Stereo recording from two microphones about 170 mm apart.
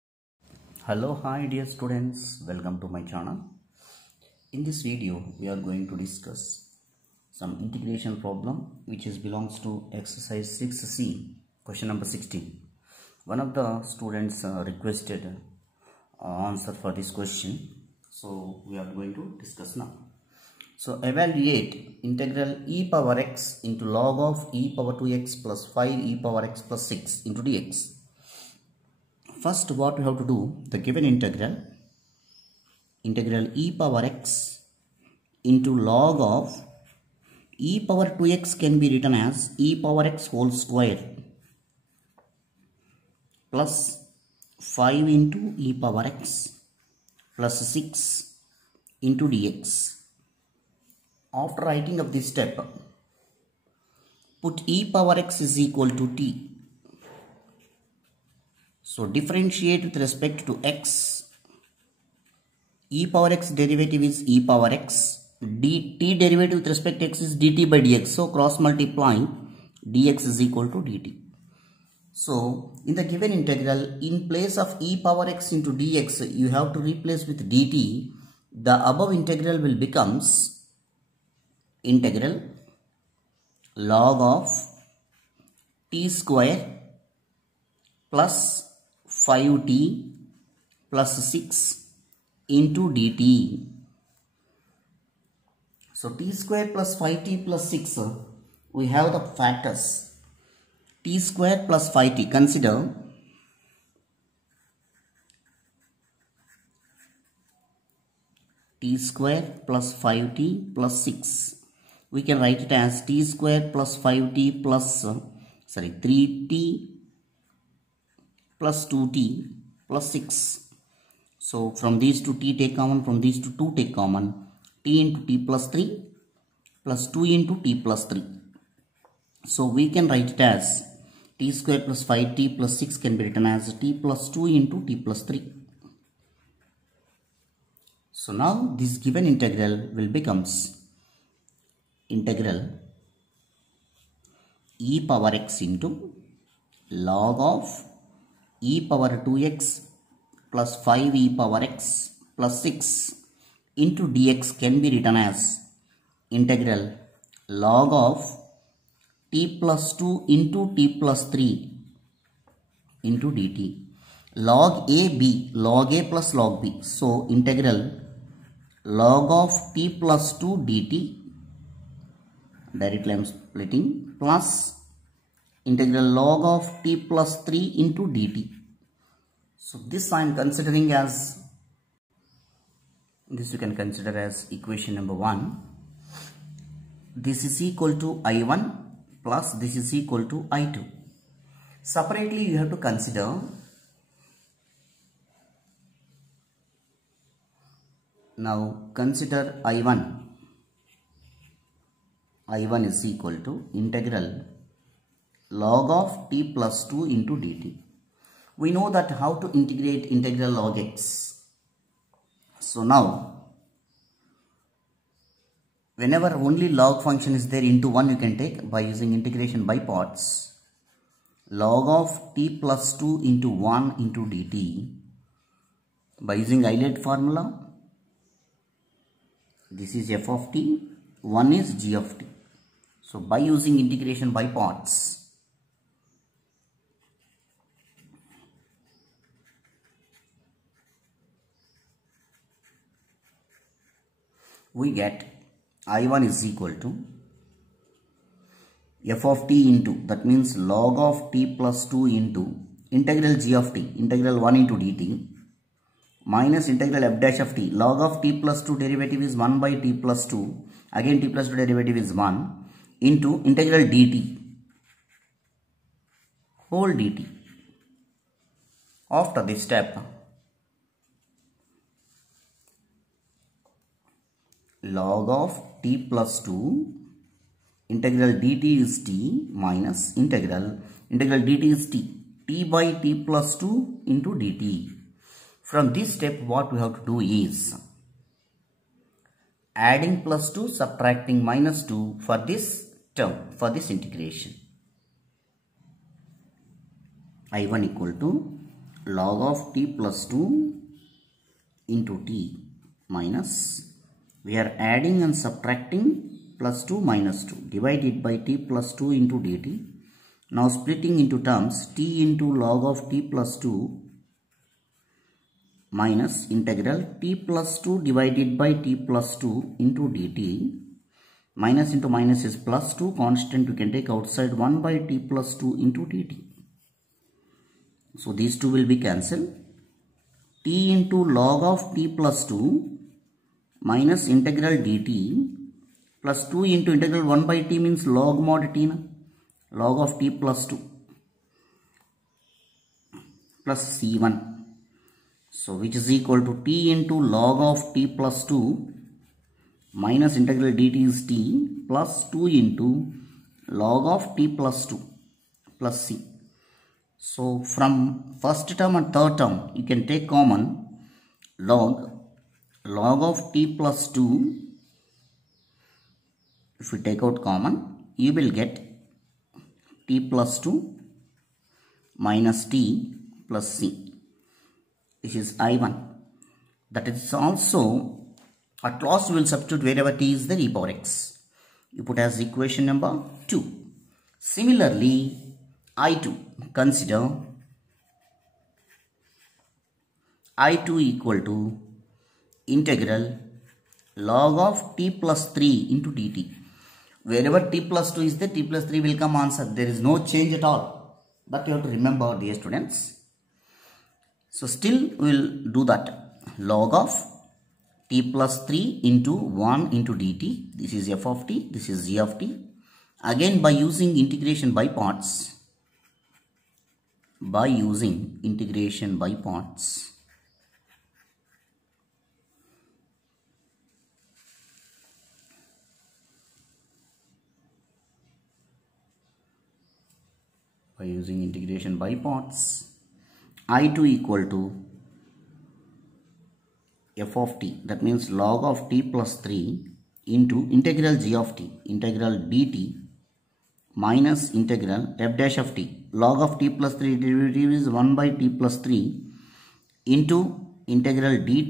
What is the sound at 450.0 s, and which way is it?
Speech, centre (ahead or behind).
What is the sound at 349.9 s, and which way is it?
A man's voice, 10° right (ahead or behind).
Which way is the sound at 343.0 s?
10° right (ahead or behind).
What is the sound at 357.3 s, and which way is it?
A man's voice, 5° right (ahead or behind).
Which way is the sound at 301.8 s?
20° right (ahead or behind).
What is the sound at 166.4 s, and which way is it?
Mantra, 25° right (ahead or behind).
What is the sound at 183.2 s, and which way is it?
Speech, 15° right (ahead or behind).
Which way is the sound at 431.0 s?
5° right (ahead or behind).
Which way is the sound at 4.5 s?
25° right (ahead or behind).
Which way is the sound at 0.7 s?
10° right (ahead or behind).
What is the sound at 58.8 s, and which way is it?
Speech, 40° right (ahead or behind).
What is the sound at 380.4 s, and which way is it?
Speech, centre (ahead or behind).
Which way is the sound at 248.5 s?
15° right (ahead or behind).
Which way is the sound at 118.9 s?
40° right (ahead or behind).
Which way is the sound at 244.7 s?
15° right (ahead or behind).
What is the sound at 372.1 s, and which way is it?
A man's voice, centre (ahead or behind).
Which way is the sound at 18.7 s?
5° right (ahead or behind).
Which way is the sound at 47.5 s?
40° right (ahead or behind).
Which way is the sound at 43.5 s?
40° right (ahead or behind).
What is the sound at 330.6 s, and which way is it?
Speech, 15° right (ahead or behind).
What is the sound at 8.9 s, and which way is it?
Speech, 35° right (ahead or behind).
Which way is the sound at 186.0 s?
20° right (ahead or behind).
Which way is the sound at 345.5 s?
10° right (ahead or behind).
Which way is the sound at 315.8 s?
15° right (ahead or behind).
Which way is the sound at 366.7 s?
Centre (ahead or behind).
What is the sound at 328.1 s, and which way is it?
Speech, 15° right (ahead or behind).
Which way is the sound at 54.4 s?
40° right (ahead or behind).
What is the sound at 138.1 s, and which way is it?
A man's voice, 25° right (ahead or behind).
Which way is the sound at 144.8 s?
35° right (ahead or behind).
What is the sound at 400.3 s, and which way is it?
Speech, 20° right (ahead or behind).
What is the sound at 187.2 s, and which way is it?
Speech, 15° right (ahead or behind).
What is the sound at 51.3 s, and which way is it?
Speech, 20° right (ahead or behind).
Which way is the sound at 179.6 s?
15° right (ahead or behind).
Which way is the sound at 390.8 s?
5° right (ahead or behind).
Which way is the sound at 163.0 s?
30° right (ahead or behind).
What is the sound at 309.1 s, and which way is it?
Speech, 15° right (ahead or behind).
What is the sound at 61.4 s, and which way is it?
Whispering, 45° right (ahead or behind).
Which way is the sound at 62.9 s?
40° right (ahead or behind).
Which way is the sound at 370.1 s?
Centre (ahead or behind).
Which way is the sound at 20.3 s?
20° right (ahead or behind).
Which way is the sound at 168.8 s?
25° right (ahead or behind).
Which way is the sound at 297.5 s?
15° right (ahead or behind).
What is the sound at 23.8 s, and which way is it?
Speech, 20° right (ahead or behind).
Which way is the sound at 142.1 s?
35° right (ahead or behind).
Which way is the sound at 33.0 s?
40° right (ahead or behind).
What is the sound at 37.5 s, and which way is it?
Speech, 40° right (ahead or behind).